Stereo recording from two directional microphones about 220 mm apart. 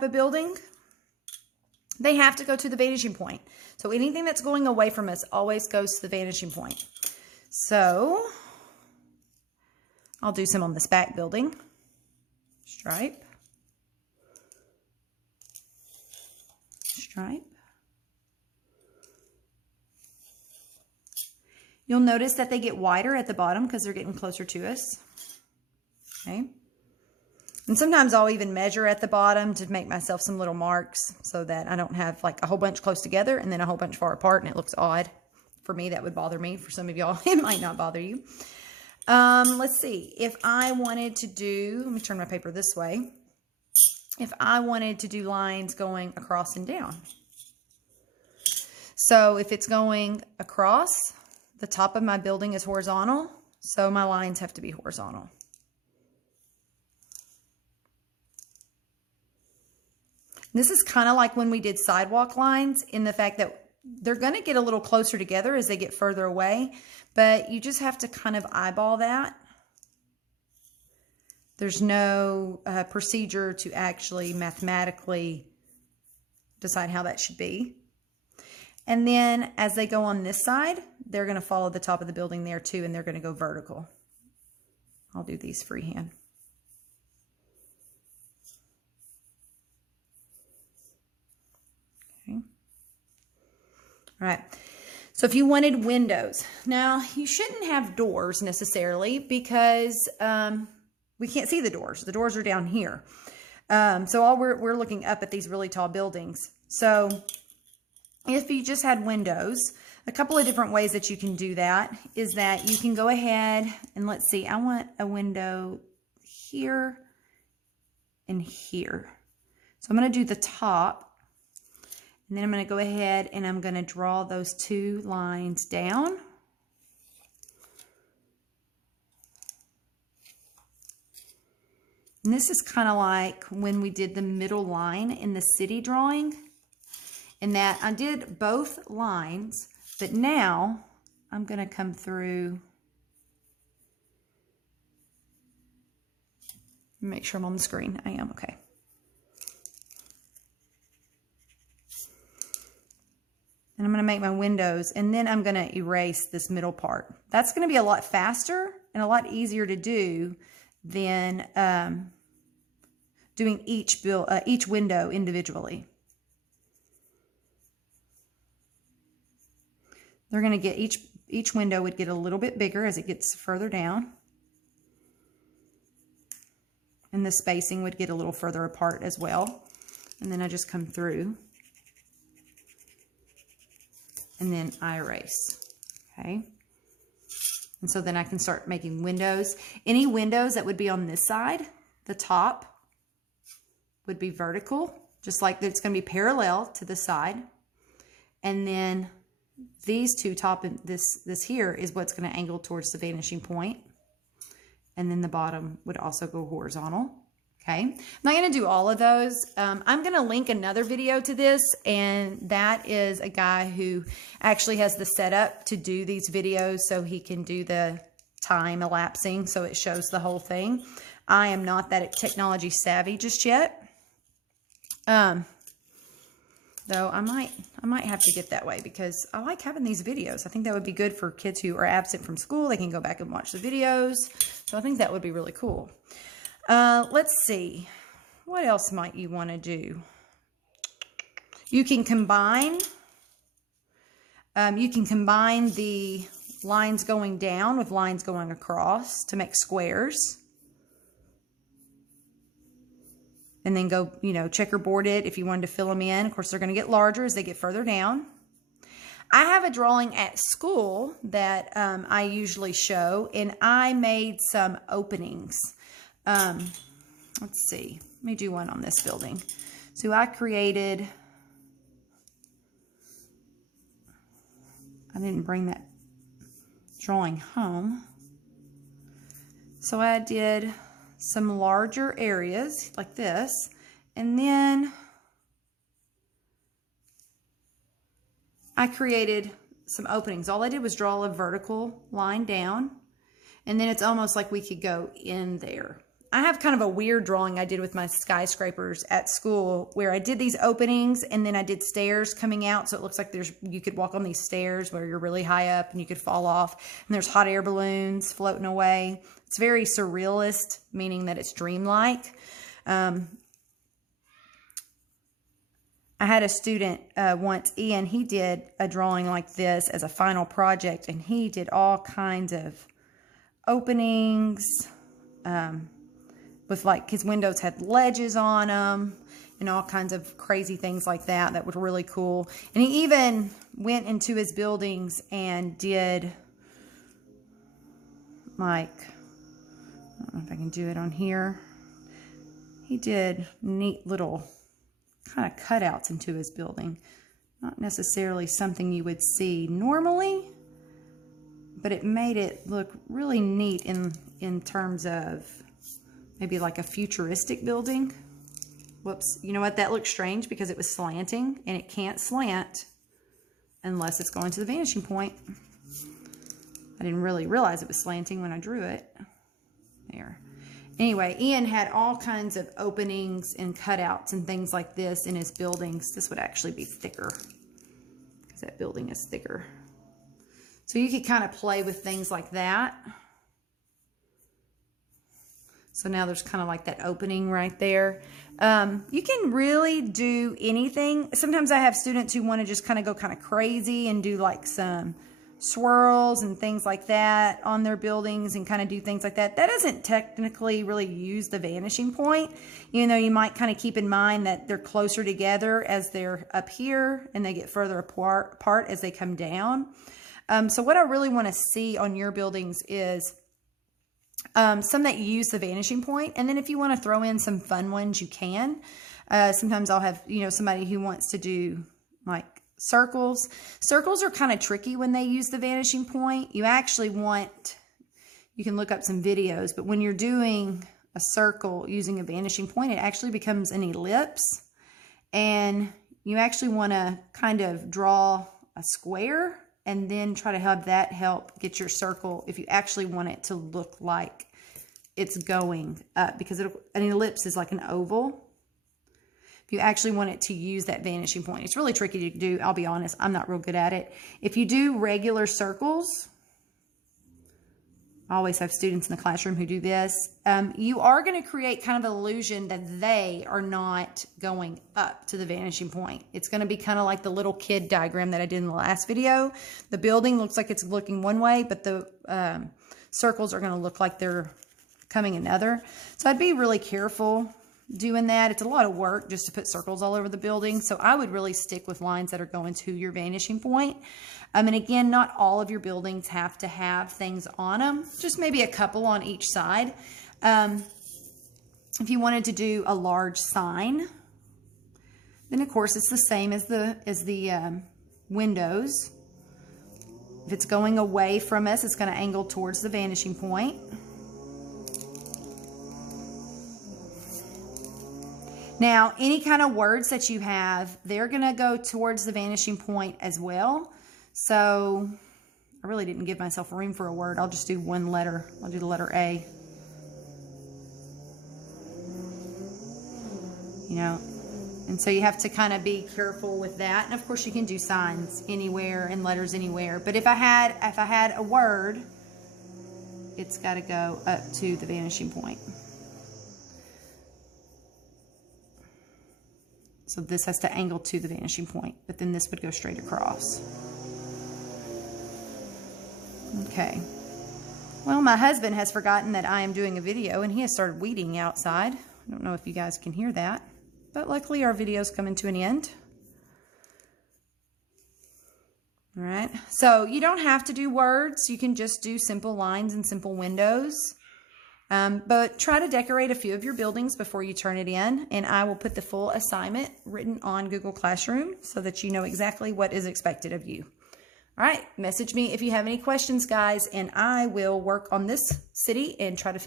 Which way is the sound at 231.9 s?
15° right (ahead or behind).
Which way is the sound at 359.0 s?
5° right (ahead or behind).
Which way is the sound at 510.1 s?
15° right (ahead or behind).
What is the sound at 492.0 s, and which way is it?
A woman's voice, 15° right (ahead or behind).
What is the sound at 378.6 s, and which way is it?
A woman's voice, 5° right (ahead or behind).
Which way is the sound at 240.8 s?
25° right (ahead or behind).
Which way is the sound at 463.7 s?
20° right (ahead or behind).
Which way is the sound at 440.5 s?
15° right (ahead or behind).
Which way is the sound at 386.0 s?
10° right (ahead or behind).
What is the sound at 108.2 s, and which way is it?
Speech, 10° right (ahead or behind).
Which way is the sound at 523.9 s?
15° right (ahead or behind).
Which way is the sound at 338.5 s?
10° right (ahead or behind).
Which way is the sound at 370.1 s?
15° right (ahead or behind).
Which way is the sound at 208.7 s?
25° right (ahead or behind).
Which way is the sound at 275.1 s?
15° right (ahead or behind).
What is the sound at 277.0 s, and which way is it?
A woman's voice, 15° right (ahead or behind).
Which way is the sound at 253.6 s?
15° right (ahead or behind).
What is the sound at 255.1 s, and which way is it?
A woman's voice, 15° right (ahead or behind).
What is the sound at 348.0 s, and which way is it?
Speech, 15° right (ahead or behind).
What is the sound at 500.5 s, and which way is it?
A woman's voice, 10° right (ahead or behind).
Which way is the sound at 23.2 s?
10° right (ahead or behind).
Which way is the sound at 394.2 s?
15° right (ahead or behind).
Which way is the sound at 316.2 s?
10° right (ahead or behind).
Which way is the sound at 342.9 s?
10° right (ahead or behind).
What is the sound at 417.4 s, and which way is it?
A woman's voice, 20° right (ahead or behind).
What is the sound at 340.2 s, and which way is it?
Speech, 10° right (ahead or behind).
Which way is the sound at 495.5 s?
15° right (ahead or behind).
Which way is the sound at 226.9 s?
20° right (ahead or behind).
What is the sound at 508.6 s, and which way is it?
A woman's voice, 15° right (ahead or behind).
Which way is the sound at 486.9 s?
20° right (ahead or behind).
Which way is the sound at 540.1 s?
15° right (ahead or behind).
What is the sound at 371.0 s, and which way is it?
A woman's voice, 15° right (ahead or behind).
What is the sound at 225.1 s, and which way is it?
A woman's voice, 20° right (ahead or behind).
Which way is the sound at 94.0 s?
15° right (ahead or behind).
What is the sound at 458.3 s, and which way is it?
A woman's voice, 10° right (ahead or behind).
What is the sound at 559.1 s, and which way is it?
A woman's voice, 20° right (ahead or behind).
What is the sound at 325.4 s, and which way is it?
Speech, 10° right (ahead or behind).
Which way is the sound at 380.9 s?
10° right (ahead or behind).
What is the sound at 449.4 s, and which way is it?
Speech, 10° right (ahead or behind).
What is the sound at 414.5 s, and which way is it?
A woman's voice, 15° right (ahead or behind).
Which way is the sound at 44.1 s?
15° right (ahead or behind).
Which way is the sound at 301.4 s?
15° right (ahead or behind).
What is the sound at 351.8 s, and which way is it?
Speech, 15° right (ahead or behind).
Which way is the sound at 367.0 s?
15° right (ahead or behind).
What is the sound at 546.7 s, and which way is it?
Speech, 15° right (ahead or behind).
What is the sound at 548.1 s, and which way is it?
A woman's voice, 10° right (ahead or behind).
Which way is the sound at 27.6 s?
15° right (ahead or behind).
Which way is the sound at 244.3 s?
25° right (ahead or behind).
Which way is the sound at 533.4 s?
15° right (ahead or behind).